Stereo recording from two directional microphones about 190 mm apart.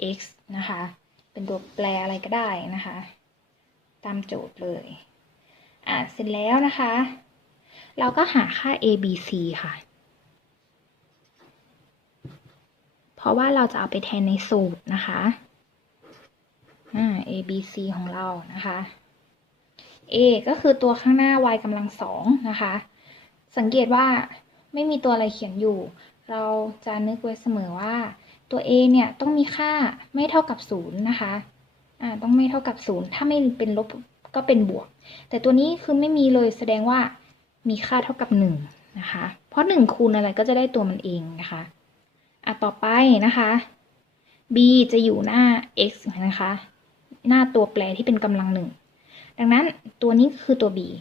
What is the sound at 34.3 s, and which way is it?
A woman's voice, 30° left (ahead or behind).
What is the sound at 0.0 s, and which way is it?
Speech, 30° left (ahead or behind).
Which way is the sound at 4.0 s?
30° left (ahead or behind).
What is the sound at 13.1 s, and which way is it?
Speech, 35° left (ahead or behind).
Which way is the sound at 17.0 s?
35° left (ahead or behind).